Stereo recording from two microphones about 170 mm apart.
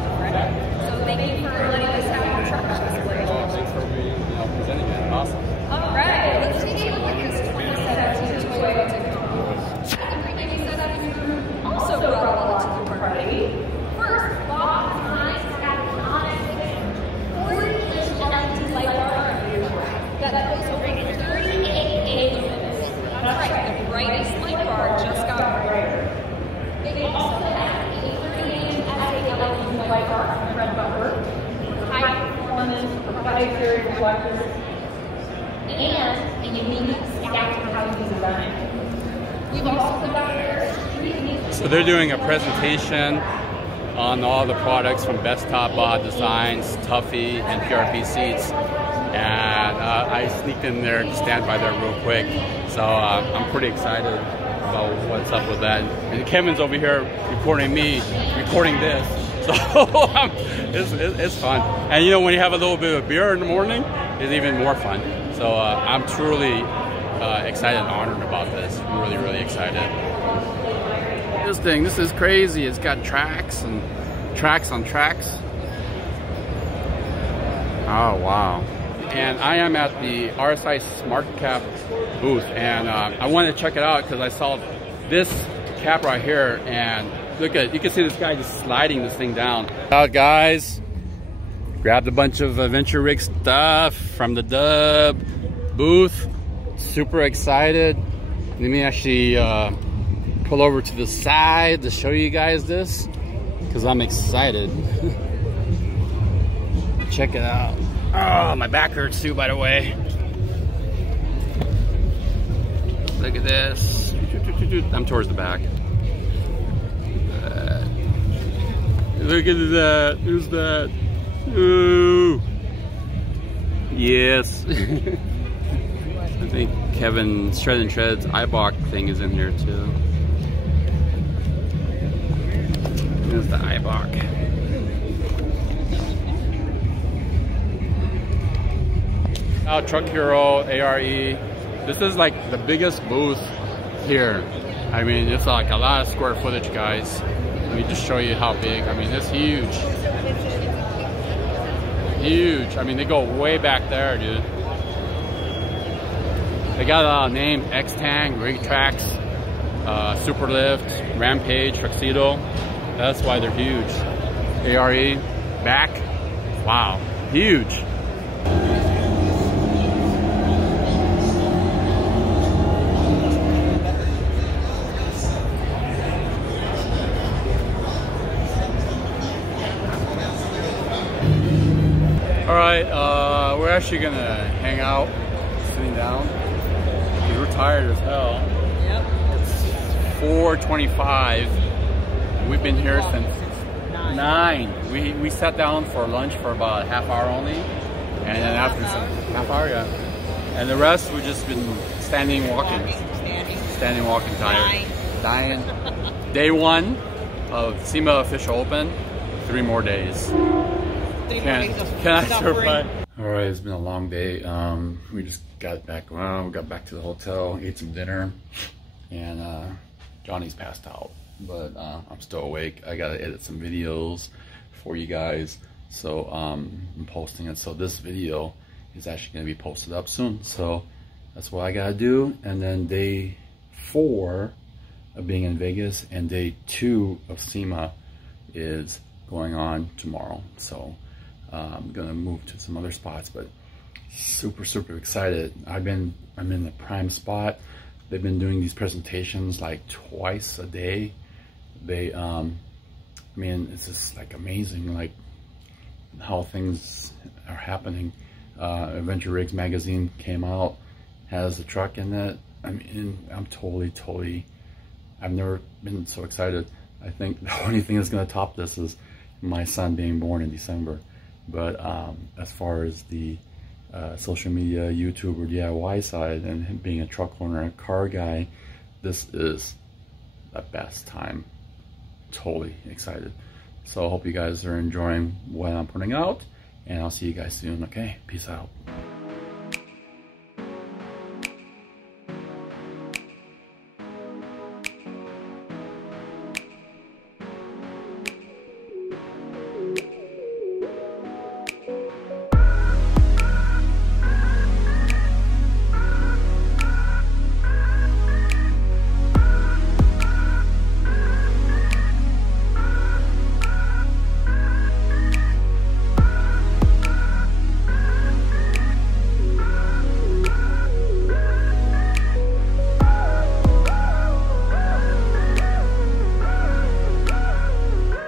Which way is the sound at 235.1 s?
10° left (ahead or behind).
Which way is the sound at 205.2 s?
20° right (ahead or behind).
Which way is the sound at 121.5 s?
15° left (ahead or behind).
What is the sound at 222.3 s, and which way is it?
Speech, 5° left (ahead or behind).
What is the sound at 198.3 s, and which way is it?
Speech, 10° right (ahead or behind).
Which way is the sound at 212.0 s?
Centre (ahead or behind).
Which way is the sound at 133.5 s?
10° left (ahead or behind).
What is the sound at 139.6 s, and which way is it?
Speech, 5° left (ahead or behind).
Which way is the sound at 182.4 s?
5° left (ahead or behind).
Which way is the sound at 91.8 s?
10° left (ahead or behind).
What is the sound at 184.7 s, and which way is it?
Speech, 5° left (ahead or behind).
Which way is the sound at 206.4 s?
5° left (ahead or behind).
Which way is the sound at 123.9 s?
10° left (ahead or behind).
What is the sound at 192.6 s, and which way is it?
Speech, 5° right (ahead or behind).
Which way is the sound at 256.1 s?
10° left (ahead or behind).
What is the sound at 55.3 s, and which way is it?
A man's voice, 10° left (ahead or behind).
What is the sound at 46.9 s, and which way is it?
A man's voice, centre (ahead or behind).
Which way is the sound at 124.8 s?
25° left (ahead or behind).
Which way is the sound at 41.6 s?
Centre (ahead or behind).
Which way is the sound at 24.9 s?
Centre (ahead or behind).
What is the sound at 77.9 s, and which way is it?
A man's voice, 15° left (ahead or behind).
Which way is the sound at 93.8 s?
10° left (ahead or behind).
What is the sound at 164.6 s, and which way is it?
Speech, 20° left (ahead or behind).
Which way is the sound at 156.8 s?
5° left (ahead or behind).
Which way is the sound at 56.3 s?
5° right (ahead or behind).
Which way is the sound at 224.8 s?
20° left (ahead or behind).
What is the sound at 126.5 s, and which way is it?
Speech, 20° left (ahead or behind).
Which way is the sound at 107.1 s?
10° left (ahead or behind).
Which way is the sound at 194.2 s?
5° right (ahead or behind).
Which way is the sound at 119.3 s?
20° left (ahead or behind).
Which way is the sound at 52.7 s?
5° left (ahead or behind).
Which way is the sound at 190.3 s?
Centre (ahead or behind).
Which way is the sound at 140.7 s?
10° left (ahead or behind).